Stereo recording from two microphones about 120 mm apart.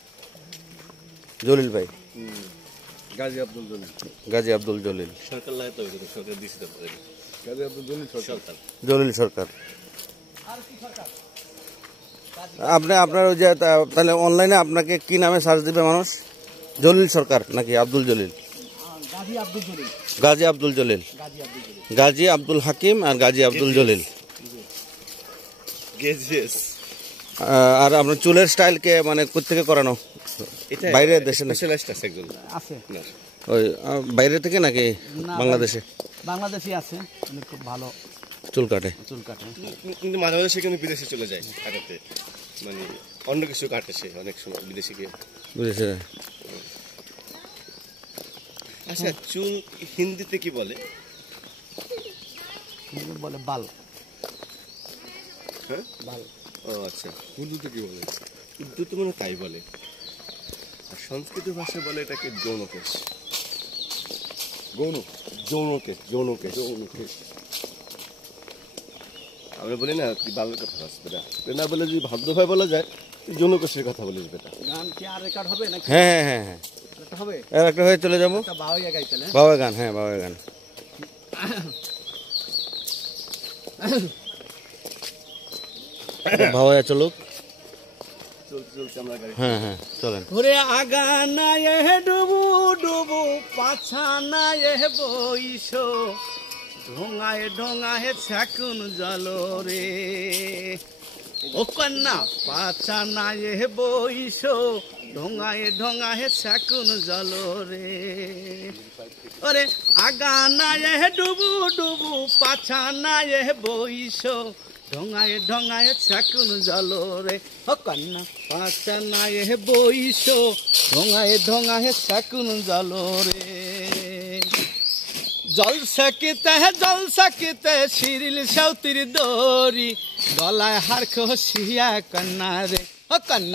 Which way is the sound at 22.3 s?
35° right (ahead or behind).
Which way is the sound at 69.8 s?
20° left (ahead or behind).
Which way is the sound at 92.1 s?
40° left (ahead or behind).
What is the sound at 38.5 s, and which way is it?
A man's voice, 45° right (ahead or behind).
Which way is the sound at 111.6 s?
15° left (ahead or behind).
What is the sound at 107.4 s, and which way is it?
Speech, 20° left (ahead or behind).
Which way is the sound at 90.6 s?
90° left.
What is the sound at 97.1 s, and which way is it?
Speech, 20° left (ahead or behind).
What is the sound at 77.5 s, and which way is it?
Speech, 20° right (ahead or behind).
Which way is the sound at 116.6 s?
25° left (ahead or behind).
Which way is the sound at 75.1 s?
25° left (ahead or behind).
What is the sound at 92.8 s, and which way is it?
Music, 70° left (ahead or behind).